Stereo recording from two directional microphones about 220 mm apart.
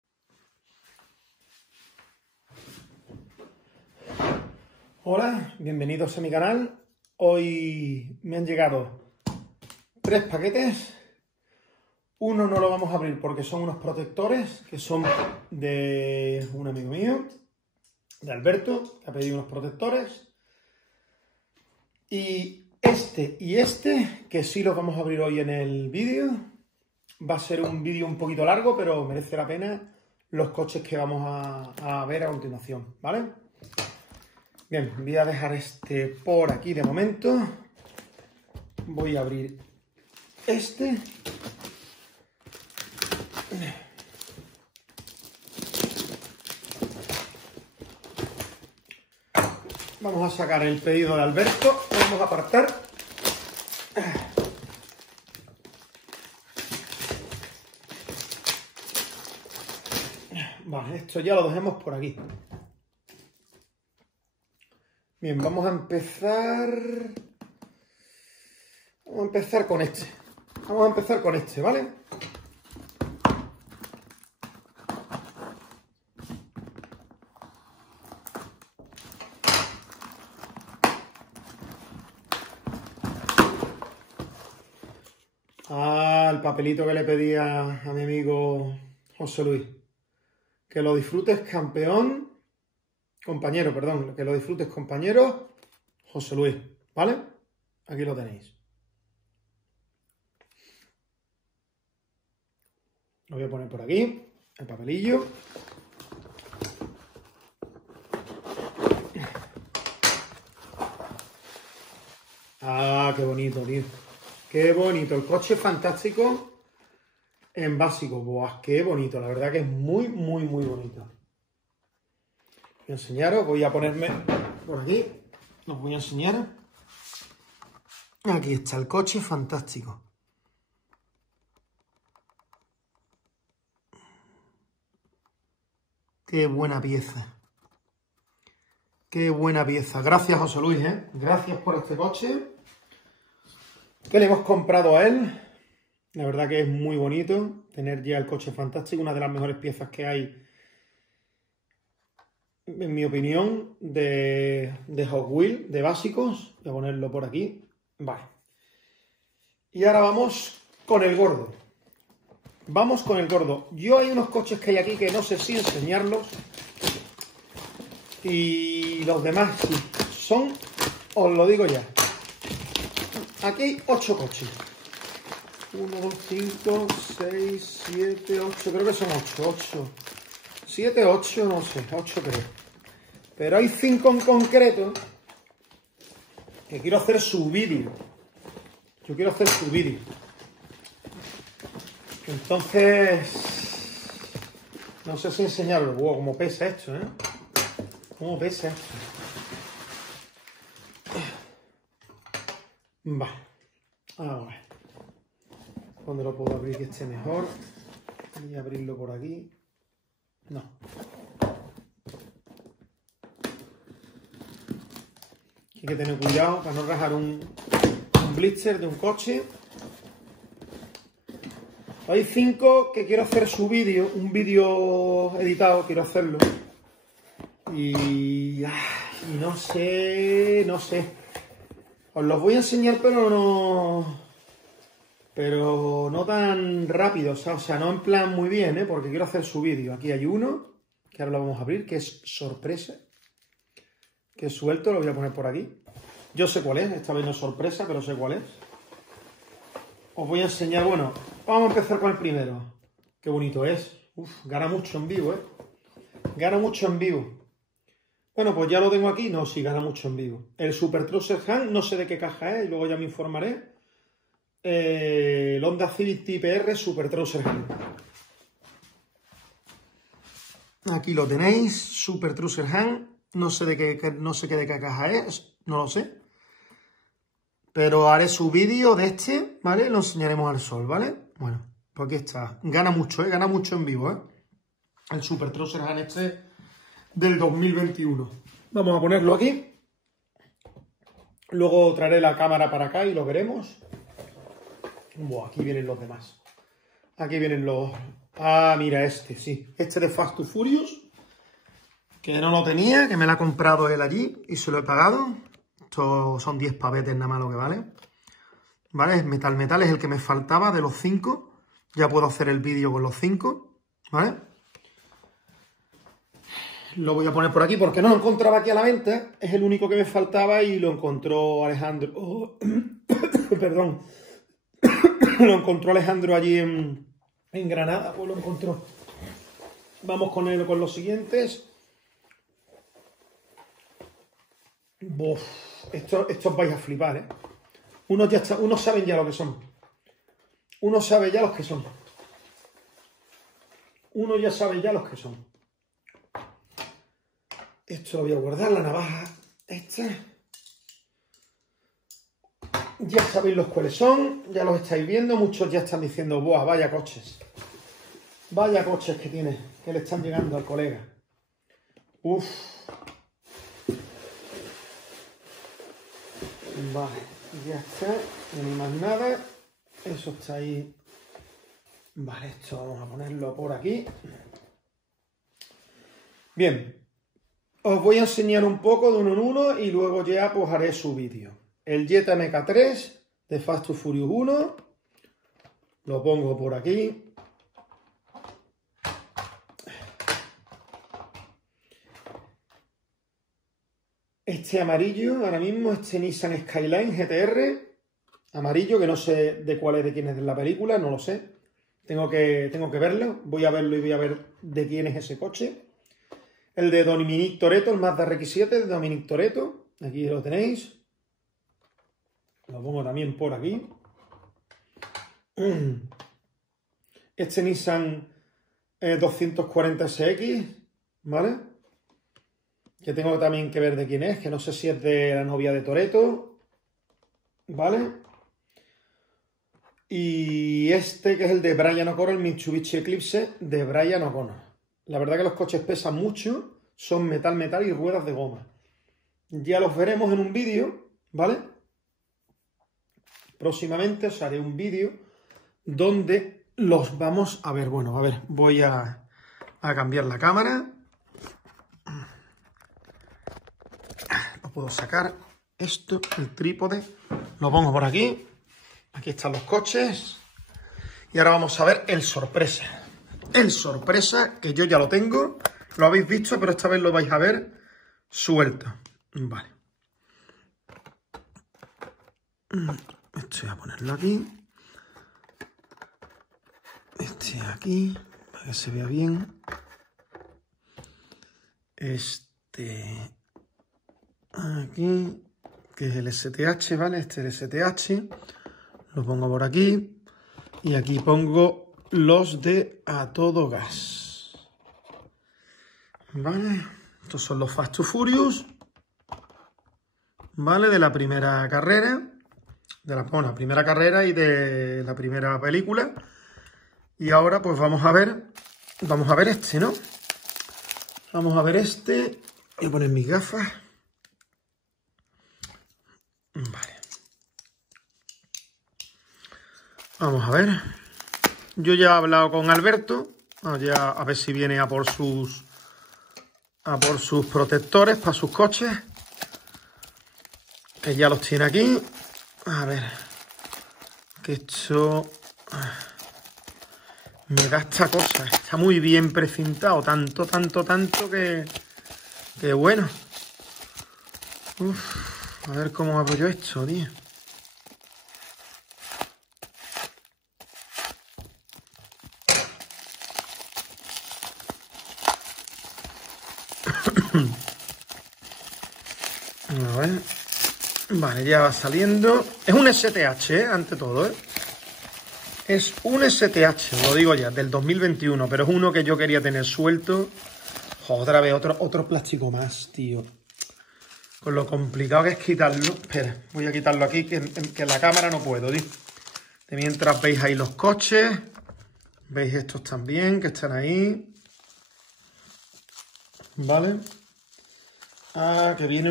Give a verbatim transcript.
Hola, bienvenidos a mi canal. Hoy me han llegado tres paquetes. Uno no lo vamos a abrir porque son unos protectores que son de un amigo mío, de Alberto, que ha pedido unos protectores. Y este y este, que sí los vamos a abrir hoy en el vídeo. Va a ser un vídeo un poquito largo, pero merece la pena los coches que vamos a, a ver a continuación, ¿vale? Bien, voy a dejar este por aquí de momento. Voy a abrir este. Vamos a sacar el pedido de Alberto. Vamos a apartar. Vale, esto ya lo dejemos por aquí. Bien, vamos a empezar... Vamos a empezar con este. Vamos a empezar con este, ¿vale? Ah, el papelito que le pedía a mi amigo José Luis. Que lo disfrutes, campeón. Compañero, perdón, que lo disfrutes, compañero José Luis, ¿vale? Aquí lo tenéis. Lo voy a poner por aquí, el papelillo. Ah, qué bonito, tío. Qué bonito. El coche es fantástico en básico. Buah, qué bonito. La verdad que es muy, muy, muy bonito. Voy a enseñaros, voy a ponerme por aquí, os voy a enseñar. Aquí está el coche, fantástico. Qué buena pieza. Qué buena pieza. Gracias, José Luis, ¿eh? Gracias por este coche que le hemos comprado a él. La verdad que es muy bonito tener ya el coche fantástico, una de las mejores piezas que hay, en mi opinión, de, de Hot Wheels, de básicos. Voy a ponerlo por aquí. Vale. Y ahora vamos con el gordo. Vamos con el gordo. Yo hay unos coches que hay aquí que no sé si enseñarlos. Y los demás sí. Son, os lo digo ya. Aquí hay ocho coches. uno, dos, cinco, seis, siete, ocho. Creo que son ocho. ocho. siete, ocho, no sé, ocho creo. Pero hay cinco en concreto que quiero hacer su vídeo. Yo quiero hacer su vídeo. Entonces, no sé si enseñarlo. Wow, cómo pesa esto, ¿eh? Cómo pesa esto. Vale. Ahora, ¿dónde lo puedo abrir que esté mejor? Voy a abrirlo por aquí. No. Hay que tener cuidado para no rajar un, un blister de un coche. Hay cinco que quiero hacer su vídeo, un vídeo editado, quiero hacerlo. Y, y no sé, no sé. Os los voy a enseñar, pero no... Pero no tan rápido, o sea, o sea, no en plan muy bien, ¿eh? Porque quiero hacer su vídeo. Aquí hay uno, que ahora lo vamos a abrir, que es sorpresa. Que es suelto, lo voy a poner por aquí. Yo sé cuál es, esta vez no es sorpresa, pero sé cuál es. Os voy a enseñar, bueno, vamos a empezar con el primero. Qué bonito es. Uf, gana mucho en vivo, ¿eh? Gana mucho en vivo. Bueno, pues ya lo tengo aquí. No, sí, gana mucho en vivo. El Super Trouser Hand, no sé de qué caja es, y luego ya me informaré. Eh, el Honda Civic Type R Super Trouser Hand. Aquí lo tenéis, Super Trouser Hand. No sé de qué, no sé qué de qué caja es, no lo sé. Pero haré su vídeo de este, ¿vale? Lo enseñaremos al sol, ¿vale? Bueno, pues aquí está. Gana mucho, ¿eh? Gana mucho en vivo, ¿eh? El Super Trouser Hand este del dos mil veintiuno. Vamos a ponerlo aquí. Luego traeré la cámara para acá y lo veremos. Buah, aquí vienen los demás. Aquí vienen los... Ah, mira este, sí. Este de Fast and Furious, que no lo tenía, que me lo ha comprado él allí y se lo he pagado. Estos son diez pavetes nada más lo que vale. ¿Vale? Es metal metal, es el que me faltaba de los cinco. Ya puedo hacer el vídeo con los cinco. ¿Vale? Lo voy a poner por aquí porque no lo encontraba aquí a la venta. Es el único que me faltaba y lo encontró Alejandro. Oh, perdón. Lo encontró Alejandro allí en, en Granada. Pues lo encontró. Vamos con él con los siguientes. Uf, esto, esto os vais a flipar, ¿eh? Unos, ya está, unos saben ya lo que son. Uno sabe ya los que son. Uno ya sabe ya los que son. Esto lo voy a guardar, la navaja esta. Ya sabéis los cuáles son, ya los estáis viendo. Muchos ya están diciendo, ¡buah, vaya coches! Vaya coches que tiene, que le están llegando al colega. Uf. Vale, ya está, no hay más nada. Eso está ahí. Vale, esto vamos a ponerlo por aquí. Bien, os voy a enseñar un poco de uno en uno y luego ya pues haré su vídeo. El Jetta M K tres de Fast and Furious uno. Lo pongo por aquí. Este amarillo, ahora mismo, este Nissan Skyline G T R. Amarillo, que no sé de cuál es, de quién es de la película, no lo sé. Tengo que, tengo que verlo. Voy a verlo y voy a ver de quién es ese coche. El de Dominic Toretto, el Mazda R X siete de Dominic Toretto. Aquí lo tenéis. Lo pongo también por aquí. Este Nissan eh, doscientos cuarenta S X, ¿vale? Que tengo también que ver de quién es, que no sé si es de la novia de Toretto, ¿vale? Y este que es el de Brian O'Connor, el Mitsubishi Eclipse de Brian O'Connor. La verdad que los coches pesan mucho, son metal metal y ruedas de goma. Ya los veremos en un vídeo, ¿vale? Próximamente os haré un vídeo donde los vamos a ver. Bueno, a ver, voy a, a cambiar la cámara. Lo puedo sacar. Esto, el trípode, lo pongo por aquí. Aquí están los coches. Y ahora vamos a ver el sorpresa. El sorpresa, que yo ya lo tengo. Lo habéis visto, pero esta vez lo vais a ver suelto. Vale. Esto voy a ponerlo aquí. Este aquí, para que se vea bien. Este aquí, que es el S T H, ¿vale? Este es el S T H. Lo pongo por aquí. Y aquí pongo los de A Todo Gas. ¿Vale? Estos son los Fast and Furious. ¿Vale? De la primera carrera. De la, bueno, la primera carrera y de la primera película. Y ahora pues vamos a ver. Vamos a ver este, ¿no? Vamos a ver este. Voy a poner mis gafas. Vale. Vamos a ver. Yo ya he hablado con Alberto. Ya a ver si viene a por sus a por sus protectores para sus coches. Que ya los tiene aquí. A ver. Que esto me da esta cosa. Está muy bien precintado. Tanto, tanto, tanto que. Que bueno. Uf, a ver cómo hago yo esto, tío. A ver. Vale, ya va saliendo. Es un S T H, ¿eh? Ante todo, ¿eh? Es un S T H, lo digo ya, del dos mil veintiuno, pero es uno que yo quería tener suelto. Joder, otra vez, otro, otro plástico más, tío. Con lo complicado que es quitarlo. Espera, voy a quitarlo aquí, que, que en la cámara no puedo, tío. De mientras veis ahí los coches. Veis estos también, que están ahí. Vale. Ah, que viene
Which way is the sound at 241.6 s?
5° left (ahead or behind).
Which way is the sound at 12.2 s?
Centre (ahead or behind).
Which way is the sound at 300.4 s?
30° left (ahead or behind).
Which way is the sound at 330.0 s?
Centre (ahead or behind).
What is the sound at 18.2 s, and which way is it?
Speech, 10° left (ahead or behind).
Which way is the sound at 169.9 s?
Centre (ahead or behind).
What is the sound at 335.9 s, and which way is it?
Speech, centre (ahead or behind).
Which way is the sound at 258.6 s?
10° left (ahead or behind).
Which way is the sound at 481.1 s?
25° left (ahead or behind).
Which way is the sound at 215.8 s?
5° left (ahead or behind).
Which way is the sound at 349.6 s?
10° left (ahead or behind).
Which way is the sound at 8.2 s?
5° left (ahead or behind).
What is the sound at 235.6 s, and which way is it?
Speech, 10° left (ahead or behind).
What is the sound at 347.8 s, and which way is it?
Speech, 5° left (ahead or behind).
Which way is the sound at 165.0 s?
10° left (ahead or behind).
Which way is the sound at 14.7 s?
Centre (ahead or behind).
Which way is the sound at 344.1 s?
Centre (ahead or behind).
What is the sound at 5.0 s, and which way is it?
Speech, 10° left (ahead or behind).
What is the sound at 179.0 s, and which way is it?
Speech, centre (ahead or behind).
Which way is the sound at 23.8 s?
5° left (ahead or behind).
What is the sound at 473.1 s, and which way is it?
Speech, 10° left (ahead or behind).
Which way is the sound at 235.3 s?
10° left (ahead or behind).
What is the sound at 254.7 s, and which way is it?
Speech, centre (ahead or behind).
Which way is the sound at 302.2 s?
25° left (ahead or behind).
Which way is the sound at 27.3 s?
10° left (ahead or behind).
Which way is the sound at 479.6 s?
10° left (ahead or behind).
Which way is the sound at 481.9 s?
10° left (ahead or behind).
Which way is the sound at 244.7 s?
5° left (ahead or behind).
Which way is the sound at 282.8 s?
15° left (ahead or behind).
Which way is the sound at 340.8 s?
Centre (ahead or behind).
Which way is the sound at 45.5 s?
Centre (ahead or behind).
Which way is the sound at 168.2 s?
10° left (ahead or behind).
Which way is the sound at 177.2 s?
Centre (ahead or behind).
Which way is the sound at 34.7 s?
5° left (ahead or behind).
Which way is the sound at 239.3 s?
5° left (ahead or behind).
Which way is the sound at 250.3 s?
10° left (ahead or behind).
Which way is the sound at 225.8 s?
10° left (ahead or behind).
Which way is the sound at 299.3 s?
10° left (ahead or behind).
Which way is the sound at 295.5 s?
Centre (ahead or behind).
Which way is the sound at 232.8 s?
10° left (ahead or behind).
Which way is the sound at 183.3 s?
10° left (ahead or behind).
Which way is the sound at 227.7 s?
10° left (ahead or behind).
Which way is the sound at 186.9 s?
50° left (ahead or behind).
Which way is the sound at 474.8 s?
15° left (ahead or behind).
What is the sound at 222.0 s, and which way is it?
Speech, 10° left (ahead or behind).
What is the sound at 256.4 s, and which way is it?
Speech, centre (ahead or behind).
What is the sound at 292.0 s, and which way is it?
Speech, 10° left (ahead or behind).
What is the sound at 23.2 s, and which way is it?
Speech, 5° left (ahead or behind).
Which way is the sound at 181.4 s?
5° left (ahead or behind).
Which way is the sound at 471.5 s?
Centre (ahead or behind).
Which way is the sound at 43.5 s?
Centre (ahead or behind).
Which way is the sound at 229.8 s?
45° left (ahead or behind).